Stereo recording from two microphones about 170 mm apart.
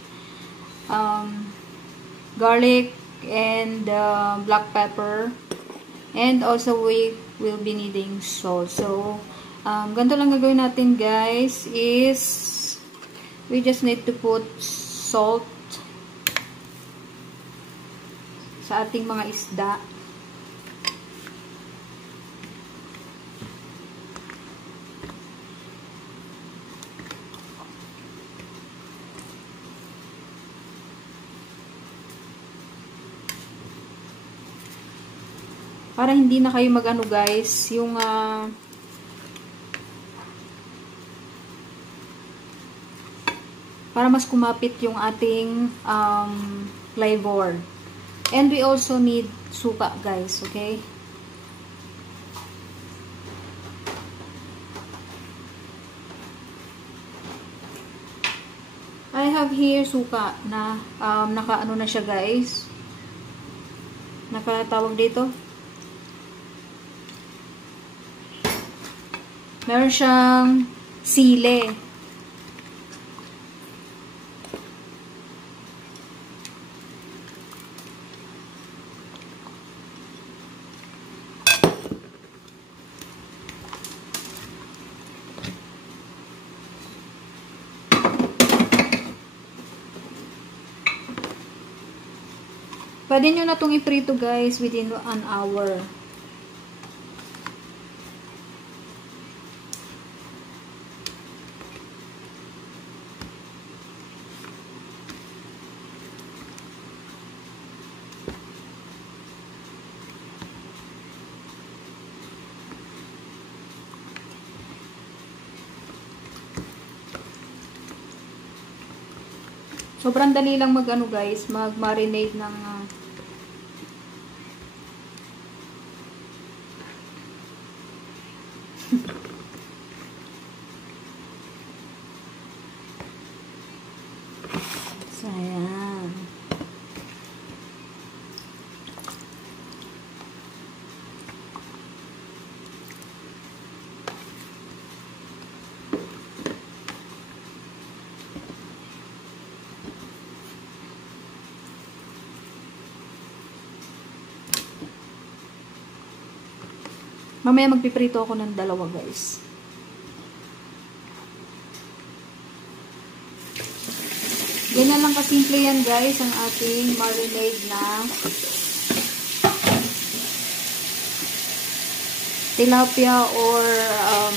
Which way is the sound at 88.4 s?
50° left (ahead or behind).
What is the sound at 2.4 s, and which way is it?
Speech, centre (ahead or behind).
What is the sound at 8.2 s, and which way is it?
Speech, centre (ahead or behind).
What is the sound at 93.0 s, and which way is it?
A woman's voice, 10° right (ahead or behind).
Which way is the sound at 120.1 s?
15° right (ahead or behind).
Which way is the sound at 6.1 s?
Centre (ahead or behind).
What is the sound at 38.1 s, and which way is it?
Speech, 5° right (ahead or behind).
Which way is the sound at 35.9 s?
5° right (ahead or behind).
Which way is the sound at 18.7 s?
10° right (ahead or behind).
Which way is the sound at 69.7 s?
10° right (ahead or behind).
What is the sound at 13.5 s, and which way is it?
Speech, centre (ahead or behind).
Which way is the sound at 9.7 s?
5° left (ahead or behind).